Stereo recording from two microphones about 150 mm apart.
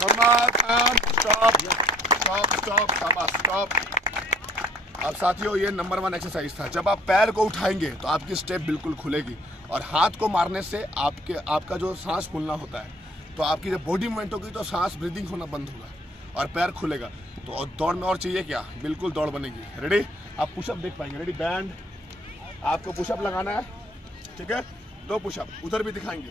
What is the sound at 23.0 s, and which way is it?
Speech, 10° left (ahead or behind).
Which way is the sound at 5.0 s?
10° right (ahead or behind).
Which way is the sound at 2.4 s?
30° right (ahead or behind).